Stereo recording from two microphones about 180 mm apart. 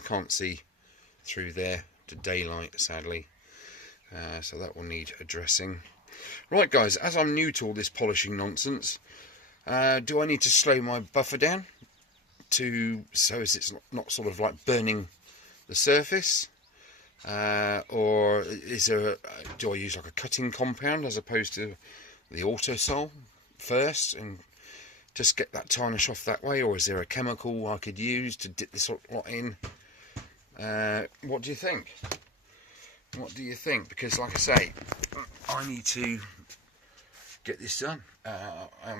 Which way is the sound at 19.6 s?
40° left (ahead or behind).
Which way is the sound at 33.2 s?
50° left (ahead or behind).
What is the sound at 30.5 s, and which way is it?
Speech, 50° left (ahead or behind).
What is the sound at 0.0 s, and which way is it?
Speech, 45° left (ahead or behind).